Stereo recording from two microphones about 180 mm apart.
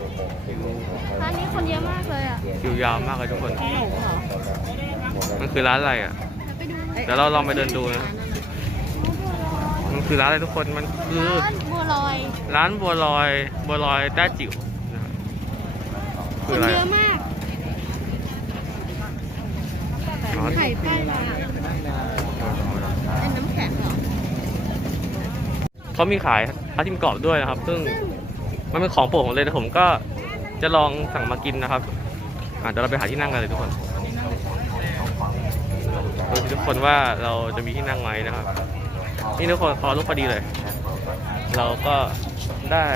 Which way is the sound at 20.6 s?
50° right (ahead or behind).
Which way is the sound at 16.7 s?
50° right (ahead or behind).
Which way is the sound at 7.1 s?
5° right (ahead or behind).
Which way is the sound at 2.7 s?
Centre (ahead or behind).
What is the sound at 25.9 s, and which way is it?
Speech, centre (ahead or behind).